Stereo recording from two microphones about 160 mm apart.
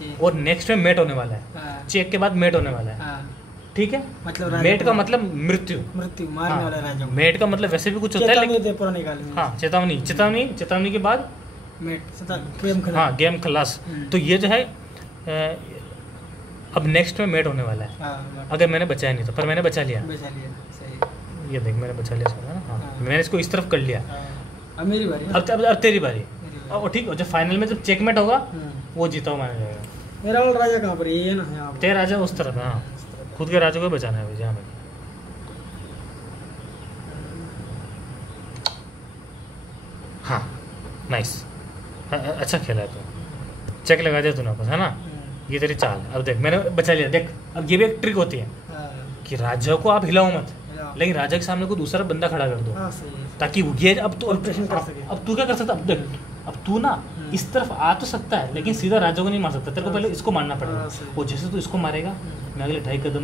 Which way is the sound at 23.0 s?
Centre (ahead or behind).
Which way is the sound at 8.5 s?
15° left (ahead or behind).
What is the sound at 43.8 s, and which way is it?
A man's voice, centre (ahead or behind).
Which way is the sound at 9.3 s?
5° right (ahead or behind).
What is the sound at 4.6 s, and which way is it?
A man's voice, centre (ahead or behind).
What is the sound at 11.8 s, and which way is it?
Speech, 15° left (ahead or behind).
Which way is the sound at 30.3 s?
25° left (ahead or behind).